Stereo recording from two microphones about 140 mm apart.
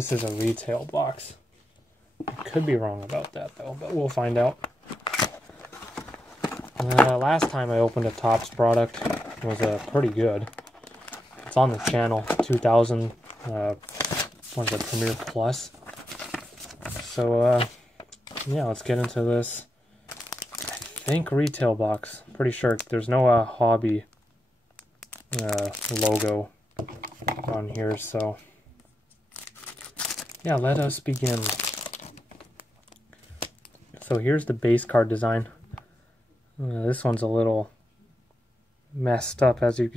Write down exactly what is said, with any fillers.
This is a retail box. I could be wrong about that though, but we'll find out. Uh, last time I opened a Topps product was uh, pretty good. It's on the channel, two thousand, uh, what is it, Premiere Plus. So, uh, yeah, let's get into this. I think retail box. Pretty sure there's no uh, hobby uh, logo on here, so yeah, let us begin. So here's the base card design. Uh, this one's a little messed up, as you can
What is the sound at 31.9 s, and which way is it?
Crumpling, 55° left (ahead or behind).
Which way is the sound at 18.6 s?
5° left (ahead or behind).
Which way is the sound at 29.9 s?
10° left (ahead or behind).